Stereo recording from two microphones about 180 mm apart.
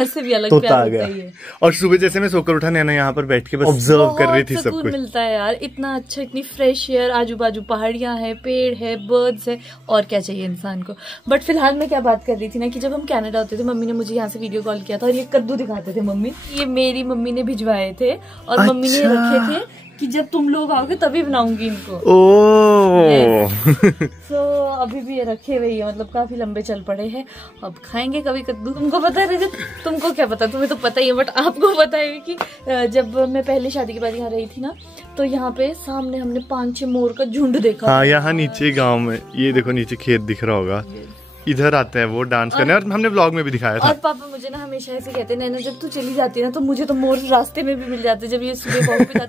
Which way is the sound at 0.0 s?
Centre (ahead or behind).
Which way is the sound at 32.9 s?
Centre (ahead or behind).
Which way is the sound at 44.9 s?
15° right (ahead or behind).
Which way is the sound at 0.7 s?
10° right (ahead or behind).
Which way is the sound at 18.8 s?
20° right (ahead or behind).